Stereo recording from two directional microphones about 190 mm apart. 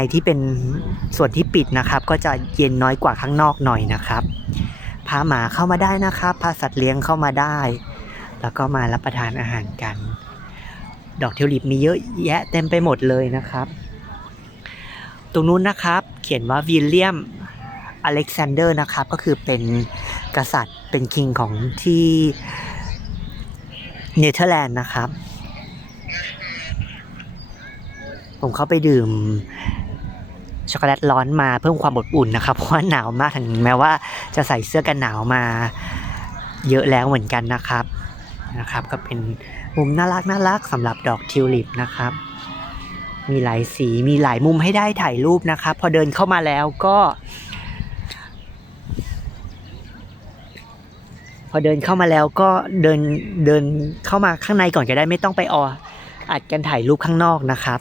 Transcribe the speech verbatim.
ที่เป็นส่วนที่ปิดนะครับก็จะเย็นน้อยกว่าข้างนอกหน่อยนะครับพาหมาเข้ามาได้นะครับพาสัตว์เลี้ยงเข้ามาได้แล้วก็มารับประทานอาหารกันดอกทิวลิปมีเยอะแยะเต็มไปหมดเลยนะครับตรงนู้นนะครับเขียนว่าวิลเลียมอเล็กซานเดอร์นะครับก็คือเป็นกษัตริย์เป็นคิงของที่เนเธอร์แลนด์นะครับผมเข้าไปดื่มช็อกโกแลตร้อนมาเพิ่มความอบอุ่นนะครับเพราะว่าหนาวมากถึงแม้ว่าจะใส่เสื้อกันหนาวมาเยอะแล้วเหมือนกันนะครับนะครับก็เป็นมุมน่ารักน่ารักสำหรับดอกทิวลิปนะครับมีหลายสีมีหลายมุมให้ได้ถ่ายรูปนะครับพอเดินเข้ามาแล้วก็พอเดินเข้ามาแล้วก็เดินเดินเข้ามาข้างในก่อนก็ได้ไม่ต้องไปอออัดกันถ่ายรูปข้างนอกนะครับ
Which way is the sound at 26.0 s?
60° left (ahead or behind).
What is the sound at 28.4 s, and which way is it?
Speech, 15° left (ahead or behind).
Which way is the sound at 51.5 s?
5° right (ahead or behind).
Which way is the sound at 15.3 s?
Centre (ahead or behind).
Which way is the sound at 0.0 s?
15° left (ahead or behind).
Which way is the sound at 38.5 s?
5° left (ahead or behind).